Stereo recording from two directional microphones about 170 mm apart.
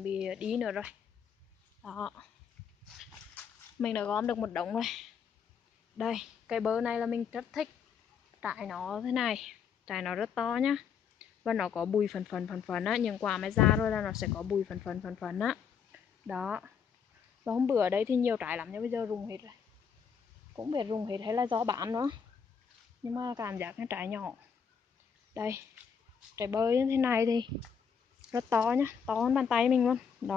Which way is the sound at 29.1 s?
Centre (ahead or behind).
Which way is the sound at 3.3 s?
10° left (ahead or behind).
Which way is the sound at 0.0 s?
5° right (ahead or behind).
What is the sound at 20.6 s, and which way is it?
Speech, 25° right (ahead or behind).